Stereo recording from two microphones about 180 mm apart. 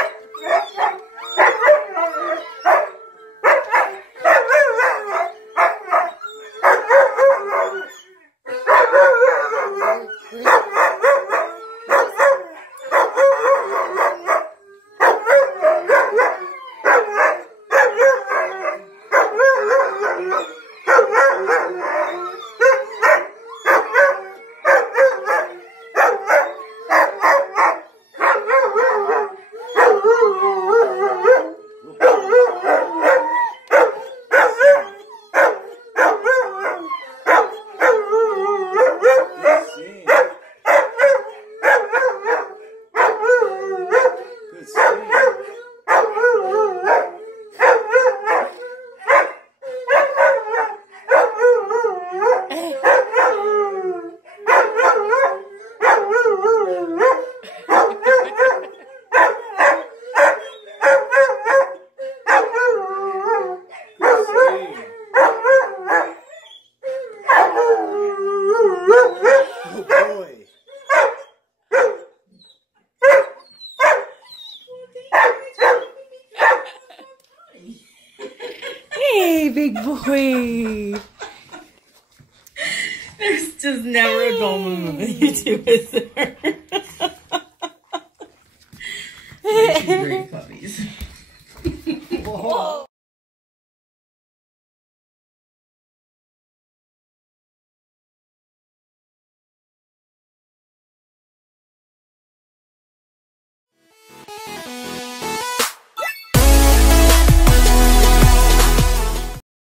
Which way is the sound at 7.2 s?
15° left (ahead or behind).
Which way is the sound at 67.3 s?
10° left (ahead or behind).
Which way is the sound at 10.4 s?
10° left (ahead or behind).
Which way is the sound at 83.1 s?
Centre (ahead or behind).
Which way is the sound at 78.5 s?
Centre (ahead or behind).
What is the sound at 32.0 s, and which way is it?
Dog, 5° right (ahead or behind).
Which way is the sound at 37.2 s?
Centre (ahead or behind).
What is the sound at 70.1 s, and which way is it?
Dog, 20° left (ahead or behind).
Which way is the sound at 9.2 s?
15° left (ahead or behind).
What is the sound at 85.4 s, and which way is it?
Speech, 10° left (ahead or behind).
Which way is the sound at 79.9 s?
Centre (ahead or behind).